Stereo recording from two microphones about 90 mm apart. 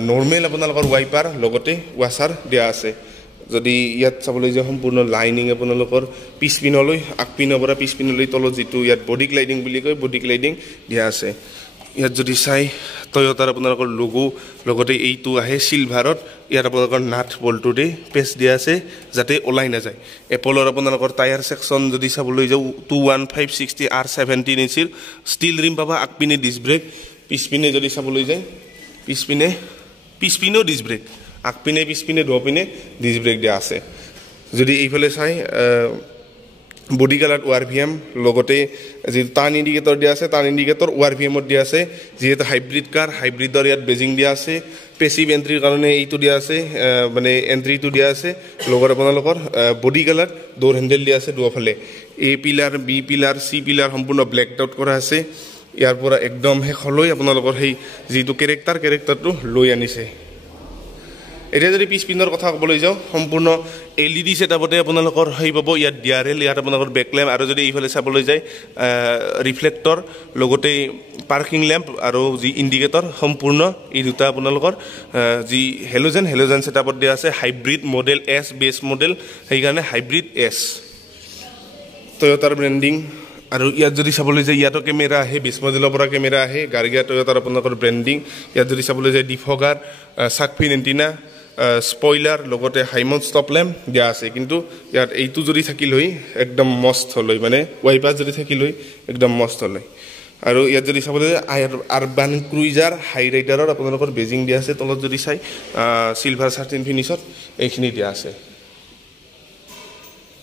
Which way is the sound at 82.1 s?
25° right (ahead or behind).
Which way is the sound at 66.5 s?
20° right (ahead or behind).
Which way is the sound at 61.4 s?
45° right (ahead or behind).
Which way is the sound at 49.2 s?
35° right (ahead or behind).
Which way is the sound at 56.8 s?
30° right (ahead or behind).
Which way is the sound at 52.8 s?
30° right (ahead or behind).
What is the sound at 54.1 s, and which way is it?
A man's voice, 45° right (ahead or behind).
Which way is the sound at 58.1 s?
25° right (ahead or behind).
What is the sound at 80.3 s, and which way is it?
A man's voice, 35° right (ahead or behind).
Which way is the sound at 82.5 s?
10° right (ahead or behind).